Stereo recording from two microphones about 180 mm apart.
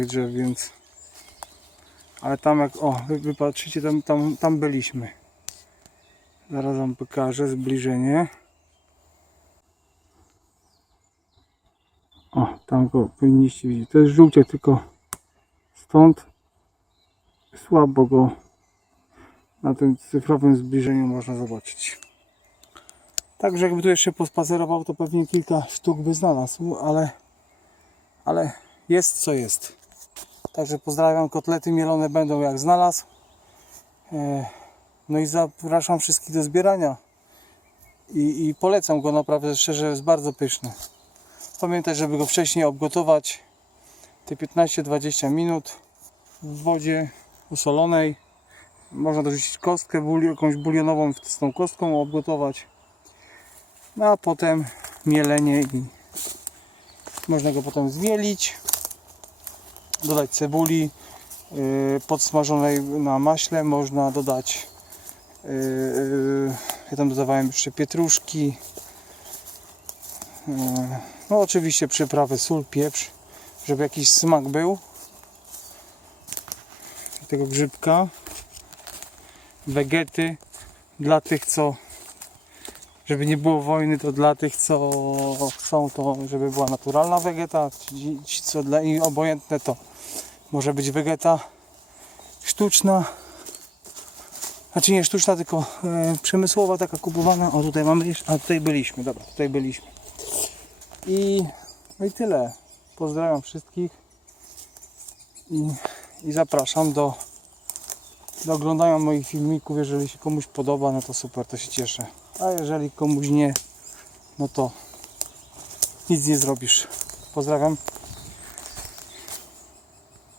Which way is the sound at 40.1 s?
10° left (ahead or behind).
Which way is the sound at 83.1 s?
5° left (ahead or behind).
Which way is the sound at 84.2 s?
25° left (ahead or behind).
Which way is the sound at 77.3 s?
55° left (ahead or behind).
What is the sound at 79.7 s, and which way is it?
Speech, centre (ahead or behind).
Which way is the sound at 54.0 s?
20° left (ahead or behind).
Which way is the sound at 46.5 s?
45° left (ahead or behind).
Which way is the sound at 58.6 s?
20° right (ahead or behind).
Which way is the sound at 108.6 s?
Centre (ahead or behind).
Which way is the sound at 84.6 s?
60° left (ahead or behind).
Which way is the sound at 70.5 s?
5° left (ahead or behind).